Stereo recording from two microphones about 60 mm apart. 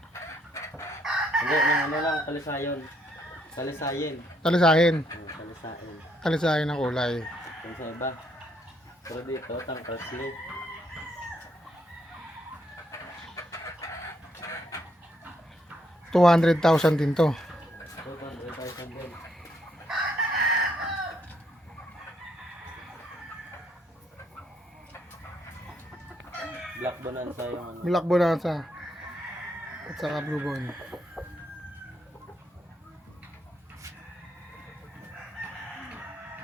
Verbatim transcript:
Hindi, ng ano lang, talisayon. Talisayin. Talisahin. Talisayin. Talisahin ng kulay. Yung sa iba. Pero dito, tangkal slip. two hundred thousand din to. two hundred thousand din. Black Bonanza yung ano. Black Bonanza. At saka Blue Bon.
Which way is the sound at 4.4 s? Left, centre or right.
Centre.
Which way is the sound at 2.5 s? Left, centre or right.
Left.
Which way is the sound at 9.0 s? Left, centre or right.
Left.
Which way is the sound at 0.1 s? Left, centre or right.
Left.